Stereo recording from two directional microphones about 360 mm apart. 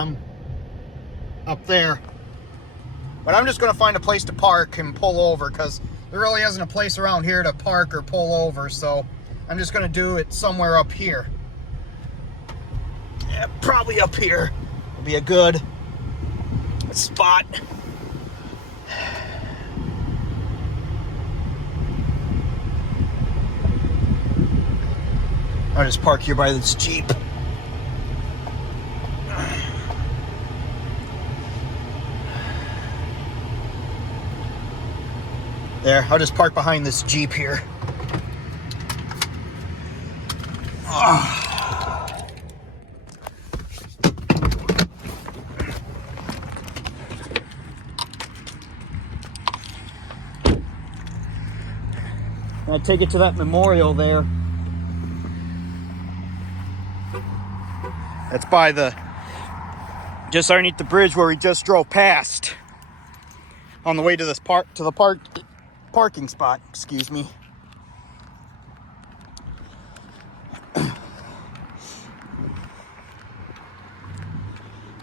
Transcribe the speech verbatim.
um, up there. But I'm just going to find a place to park and pull over, because there really isn't a place around here to park or pull over. So I'm just going to do it somewhere up here. Yeah, probably up here will be a good spot. I'll just park here by this Jeep. There, I'll just park behind this Jeep here. Oh. I'll take it to that memorial there. That's by the, just underneath the bridge where we just drove past on the way to this park, to the park, parking spot, excuse me.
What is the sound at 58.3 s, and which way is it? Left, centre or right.
Speech, centre.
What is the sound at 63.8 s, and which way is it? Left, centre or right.
Speech, centre.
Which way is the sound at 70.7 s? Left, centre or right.
Centre.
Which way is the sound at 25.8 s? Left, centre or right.
Centre.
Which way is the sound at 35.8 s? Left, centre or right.
Centre.